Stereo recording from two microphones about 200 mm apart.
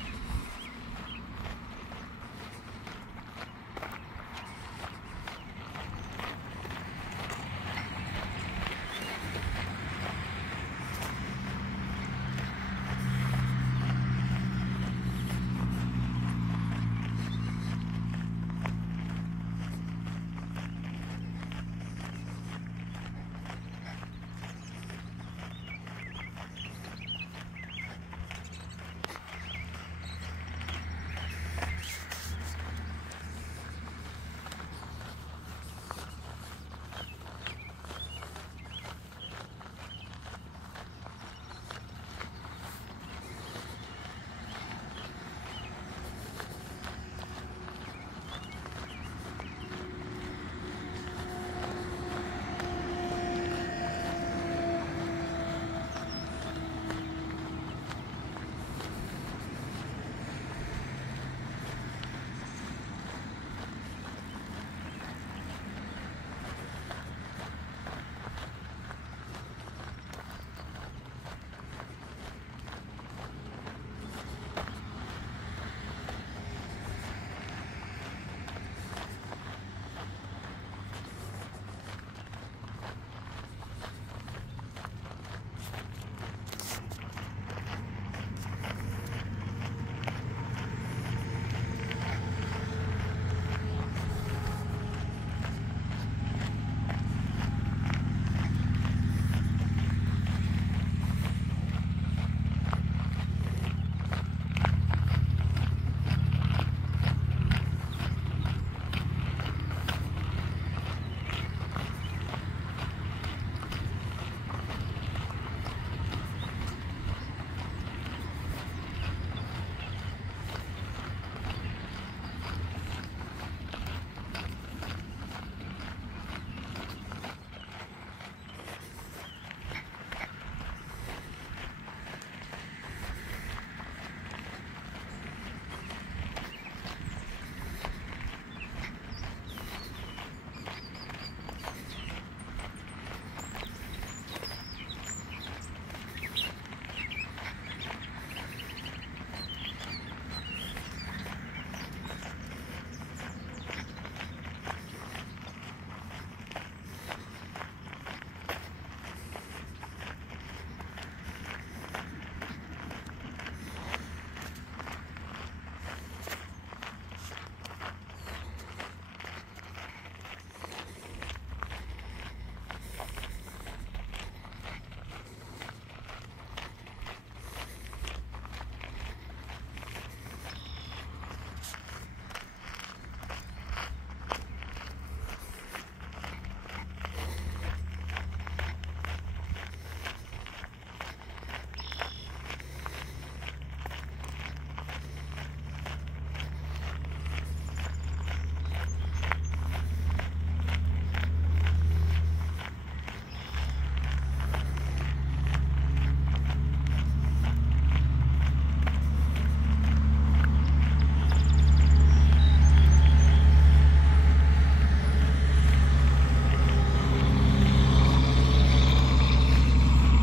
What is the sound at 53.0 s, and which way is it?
Vehicle, 40° left (ahead or behind).